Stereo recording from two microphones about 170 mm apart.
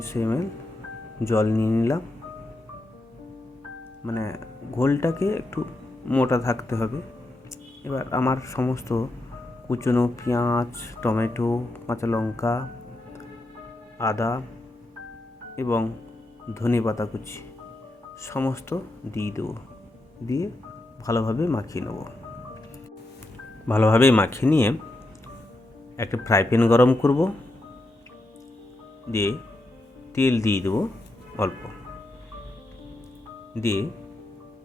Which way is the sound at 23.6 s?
15° left (ahead or behind).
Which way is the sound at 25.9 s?
20° left (ahead or behind).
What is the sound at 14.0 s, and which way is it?
Speech, 15° left (ahead or behind).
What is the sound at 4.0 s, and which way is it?
Speech, 15° left (ahead or behind).